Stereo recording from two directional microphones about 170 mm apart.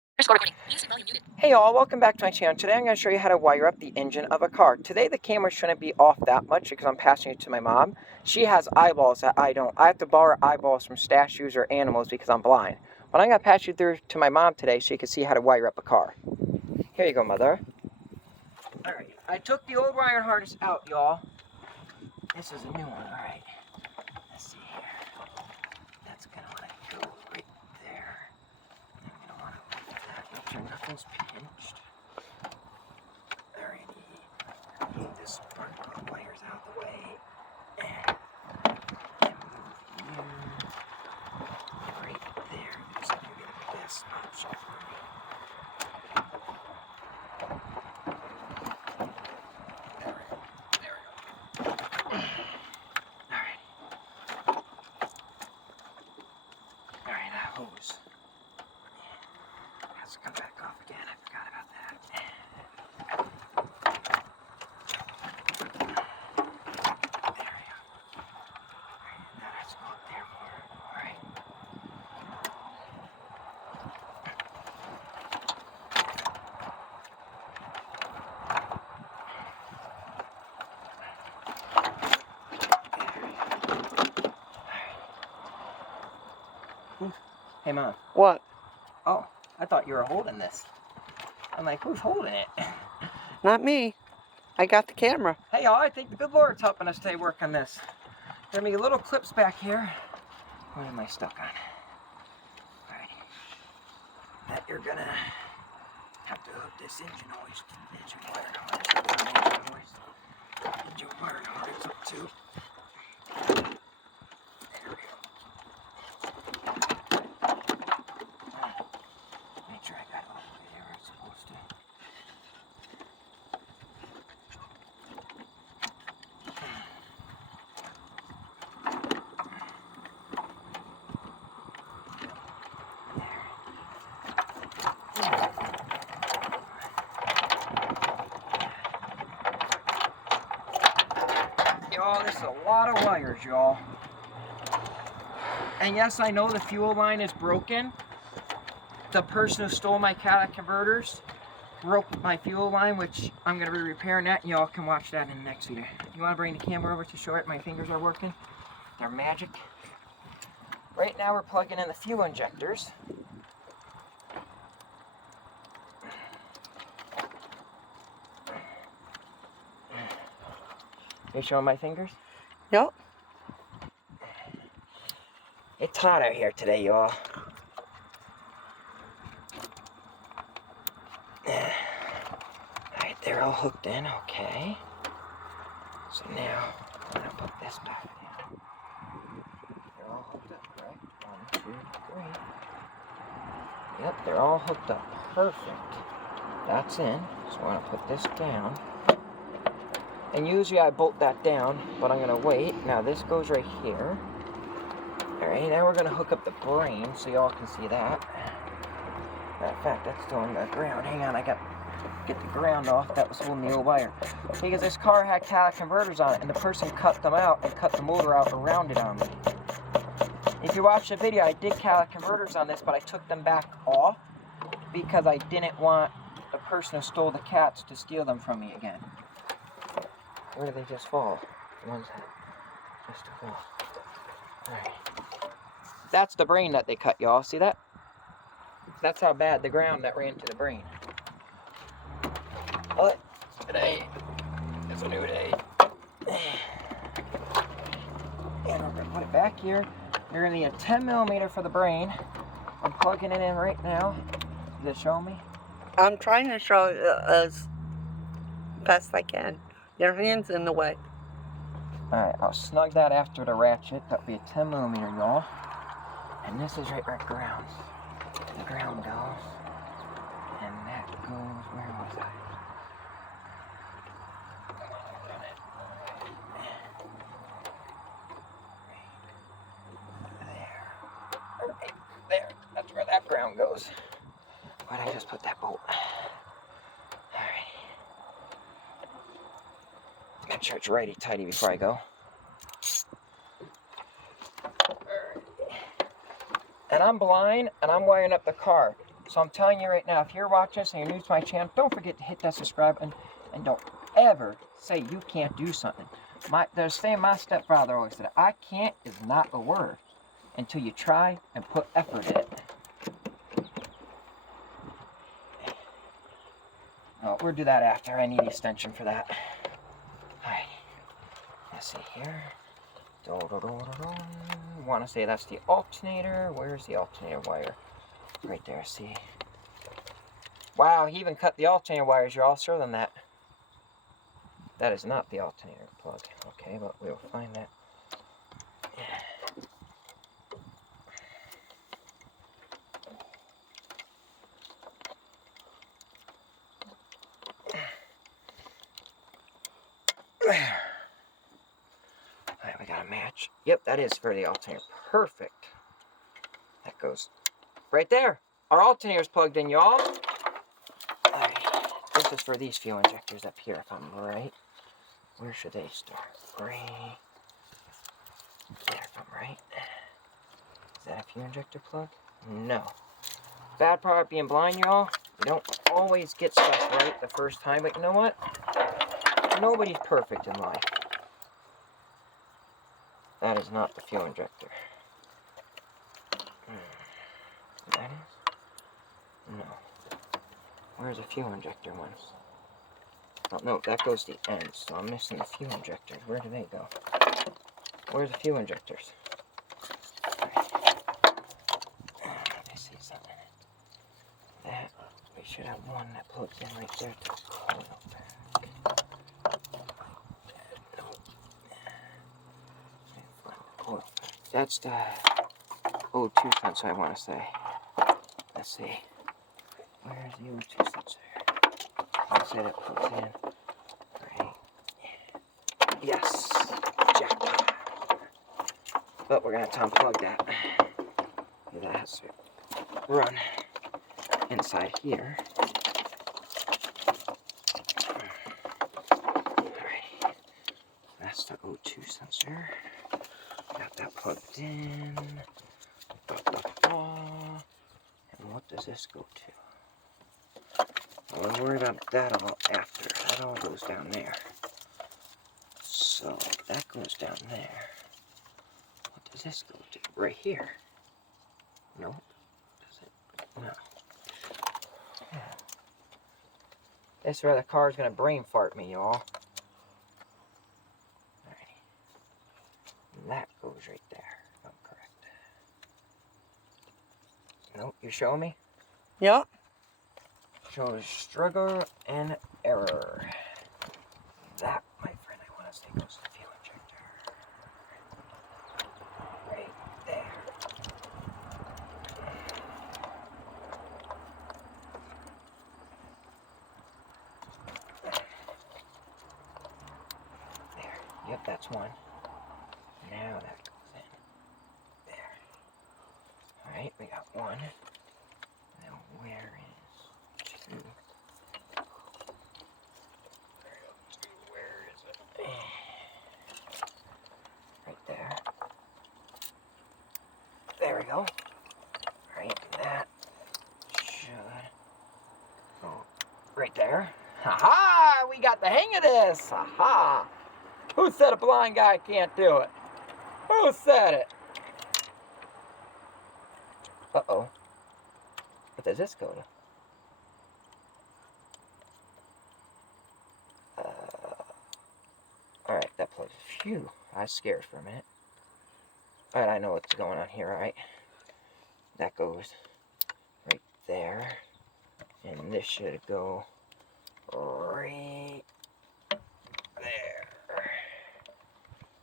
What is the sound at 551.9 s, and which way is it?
Speech, 50° left (ahead or behind).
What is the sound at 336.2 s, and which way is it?
Insect, 15° left (ahead or behind).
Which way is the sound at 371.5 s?
35° left (ahead or behind).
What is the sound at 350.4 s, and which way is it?
Wail, 70° left (ahead or behind).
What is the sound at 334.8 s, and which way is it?
Speech, 40° left (ahead or behind).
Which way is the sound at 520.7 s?
35° left (ahead or behind).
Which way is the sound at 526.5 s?
45° left (ahead or behind).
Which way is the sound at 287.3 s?
40° left (ahead or behind).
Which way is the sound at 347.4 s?
10° left (ahead or behind).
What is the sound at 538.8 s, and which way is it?
Speech, 50° left (ahead or behind).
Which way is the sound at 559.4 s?
45° left (ahead or behind).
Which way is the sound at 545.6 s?
45° left (ahead or behind).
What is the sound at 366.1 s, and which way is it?
Speech, 45° left (ahead or behind).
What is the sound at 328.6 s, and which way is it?
Speech, 35° left (ahead or behind).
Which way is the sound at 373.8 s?
40° left (ahead or behind).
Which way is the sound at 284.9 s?
20° left (ahead or behind).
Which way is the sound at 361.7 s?
10° right (ahead or behind).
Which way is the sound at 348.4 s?
10° left (ahead or behind).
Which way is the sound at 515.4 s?
40° left (ahead or behind).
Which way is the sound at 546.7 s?
50° left (ahead or behind).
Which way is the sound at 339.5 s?
15° left (ahead or behind).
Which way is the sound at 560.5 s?
50° left (ahead or behind).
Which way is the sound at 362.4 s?
30° left (ahead or behind).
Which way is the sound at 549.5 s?
50° left (ahead or behind).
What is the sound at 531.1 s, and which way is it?
Speech, 40° left (ahead or behind).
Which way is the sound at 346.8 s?
10° left (ahead or behind).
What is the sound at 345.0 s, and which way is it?
Vehicle, 10° left (ahead or behind).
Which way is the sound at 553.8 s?
45° left (ahead or behind).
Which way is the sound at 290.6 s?
45° left (ahead or behind).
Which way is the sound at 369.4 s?
40° left (ahead or behind).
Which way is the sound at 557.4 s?
35° left (ahead or behind).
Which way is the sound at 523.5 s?
20° left (ahead or behind).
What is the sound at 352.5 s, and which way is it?
Speech, 60° left (ahead or behind).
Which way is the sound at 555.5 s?
45° left (ahead or behind).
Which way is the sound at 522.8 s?
35° left (ahead or behind).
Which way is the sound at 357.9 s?
55° left (ahead or behind).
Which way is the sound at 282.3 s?
45° left (ahead or behind).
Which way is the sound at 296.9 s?
50° left (ahead or behind).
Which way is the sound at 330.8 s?
40° left (ahead or behind).